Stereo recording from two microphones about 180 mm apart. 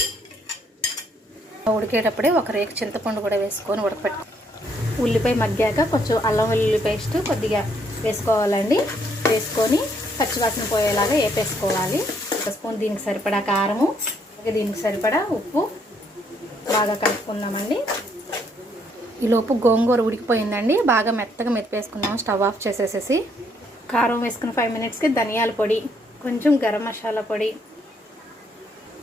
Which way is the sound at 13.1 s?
Centre (ahead or behind).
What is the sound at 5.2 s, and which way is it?
Speech, 10° left (ahead or behind).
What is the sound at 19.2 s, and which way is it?
Speech, 15° right (ahead or behind).